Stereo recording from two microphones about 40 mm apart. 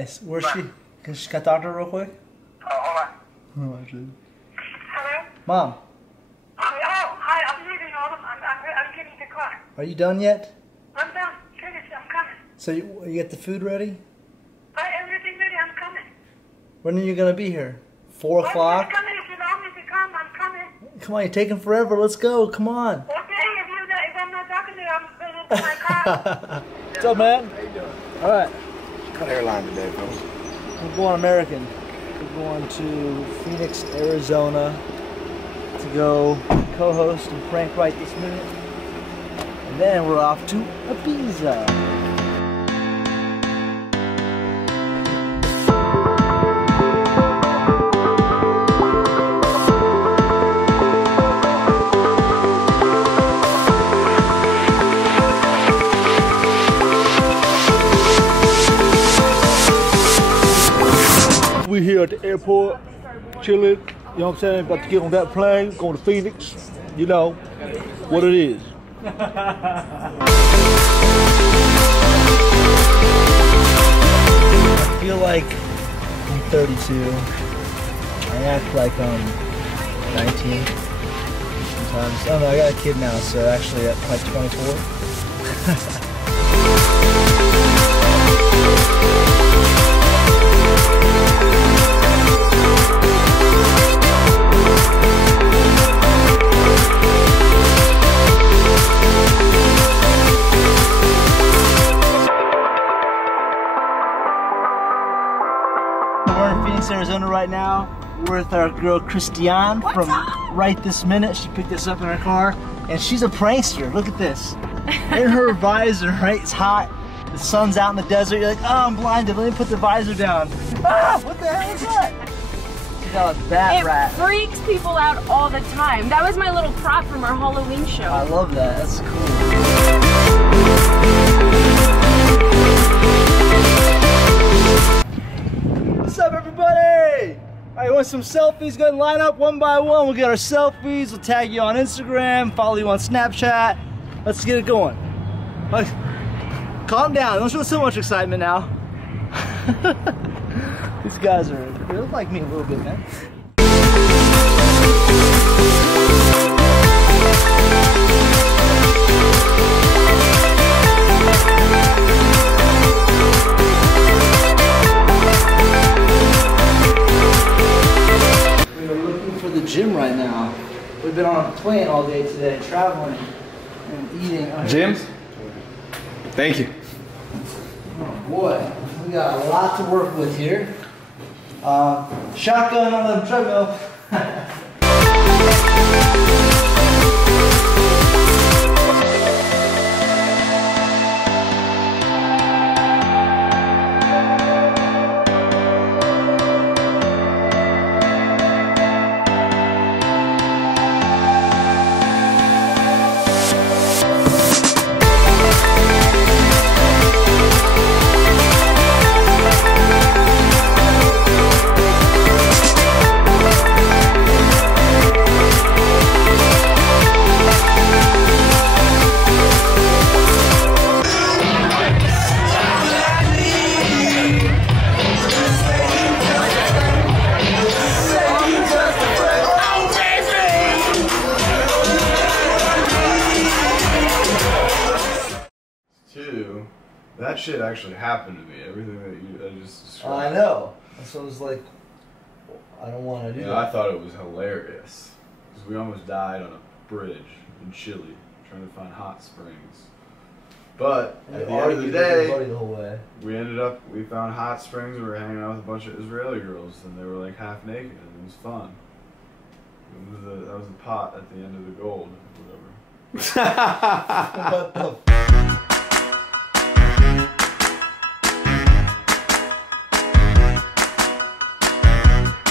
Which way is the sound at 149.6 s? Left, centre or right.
Left.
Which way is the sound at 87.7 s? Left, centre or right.
Centre.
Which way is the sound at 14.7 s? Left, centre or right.
Centre.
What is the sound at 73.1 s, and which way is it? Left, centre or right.
Music, centre.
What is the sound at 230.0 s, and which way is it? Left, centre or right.
Music, centre.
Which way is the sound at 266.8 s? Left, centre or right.
Centre.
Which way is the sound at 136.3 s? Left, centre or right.
Centre.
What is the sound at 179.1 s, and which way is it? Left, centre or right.
Speech, centre.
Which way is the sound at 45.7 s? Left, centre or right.
Centre.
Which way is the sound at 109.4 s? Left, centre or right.
Left.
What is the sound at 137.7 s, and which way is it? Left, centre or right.
A man's voice, centre.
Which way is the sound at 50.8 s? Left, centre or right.
Centre.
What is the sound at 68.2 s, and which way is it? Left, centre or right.
A man's voice, right.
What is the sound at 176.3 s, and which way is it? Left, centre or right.
A man's voice, centre.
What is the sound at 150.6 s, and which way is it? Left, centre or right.
Vehicle, left.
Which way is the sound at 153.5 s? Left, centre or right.
Centre.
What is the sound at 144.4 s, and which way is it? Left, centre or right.
Speech, left.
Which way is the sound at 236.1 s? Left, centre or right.
Centre.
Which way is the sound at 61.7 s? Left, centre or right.
Right.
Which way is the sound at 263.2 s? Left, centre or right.
Centre.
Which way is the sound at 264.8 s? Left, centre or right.
Centre.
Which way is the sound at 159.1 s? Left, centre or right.
Centre.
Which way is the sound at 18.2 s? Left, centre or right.
Centre.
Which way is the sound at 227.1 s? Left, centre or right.
Centre.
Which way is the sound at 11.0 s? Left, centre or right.
Centre.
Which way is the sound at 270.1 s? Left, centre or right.
Centre.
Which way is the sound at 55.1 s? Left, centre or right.
Centre.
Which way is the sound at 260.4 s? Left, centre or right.
Centre.